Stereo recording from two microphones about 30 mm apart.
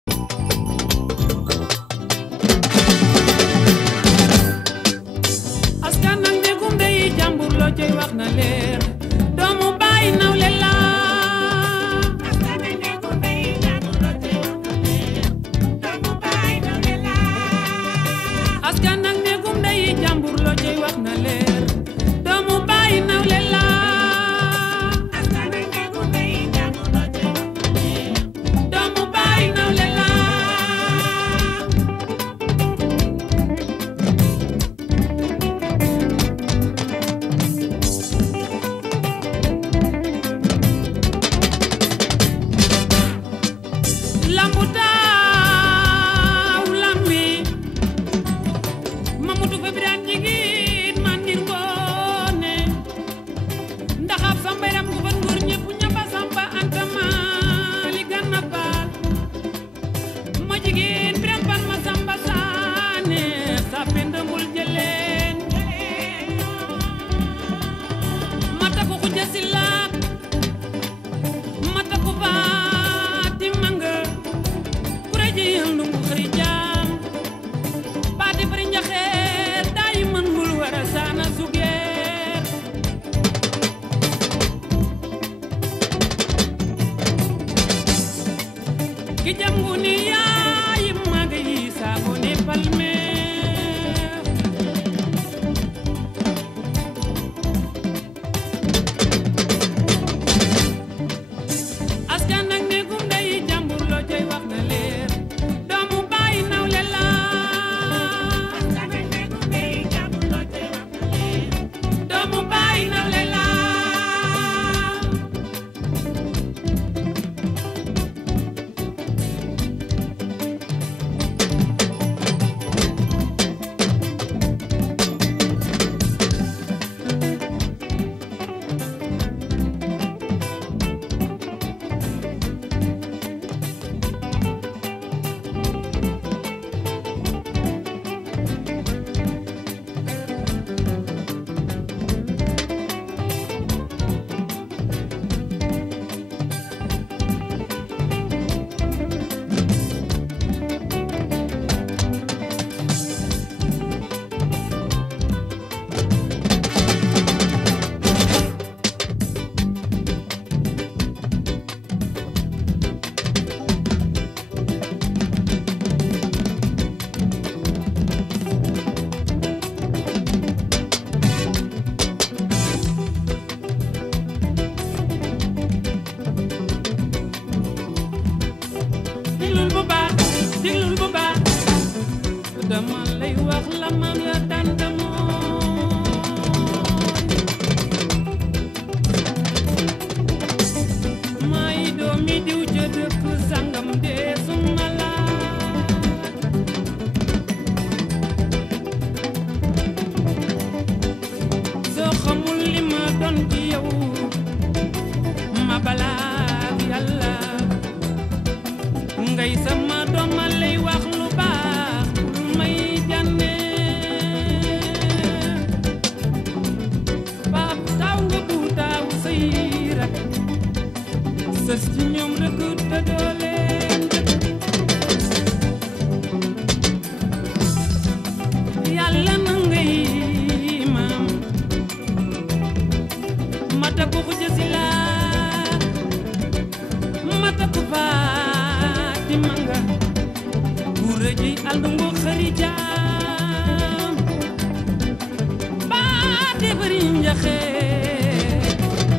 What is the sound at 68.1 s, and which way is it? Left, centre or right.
Music, centre.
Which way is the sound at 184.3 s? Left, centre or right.
Right.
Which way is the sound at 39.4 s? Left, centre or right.
Right.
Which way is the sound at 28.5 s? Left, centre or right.
Centre.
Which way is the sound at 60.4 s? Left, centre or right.
Right.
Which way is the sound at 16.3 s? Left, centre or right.
Right.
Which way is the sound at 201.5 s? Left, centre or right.
Right.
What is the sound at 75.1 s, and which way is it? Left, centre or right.
Music, centre.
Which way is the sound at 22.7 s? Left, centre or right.
Centre.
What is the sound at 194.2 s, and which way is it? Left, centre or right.
Music, right.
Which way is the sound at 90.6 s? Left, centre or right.
Right.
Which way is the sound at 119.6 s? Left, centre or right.
Right.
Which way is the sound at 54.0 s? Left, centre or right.
Right.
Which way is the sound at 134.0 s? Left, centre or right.
Centre.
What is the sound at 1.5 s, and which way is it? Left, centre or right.
Music, centre.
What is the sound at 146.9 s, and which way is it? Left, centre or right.
Music, centre.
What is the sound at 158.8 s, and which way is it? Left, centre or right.
Music, right.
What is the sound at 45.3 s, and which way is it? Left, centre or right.
Music, centre.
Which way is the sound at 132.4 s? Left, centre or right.
Right.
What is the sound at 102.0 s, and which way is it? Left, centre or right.
Music, right.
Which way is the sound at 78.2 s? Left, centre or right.
Right.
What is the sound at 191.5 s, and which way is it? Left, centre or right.
Music, right.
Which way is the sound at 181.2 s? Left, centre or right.
Centre.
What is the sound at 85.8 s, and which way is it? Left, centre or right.
Music, right.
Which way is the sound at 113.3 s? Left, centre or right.
Right.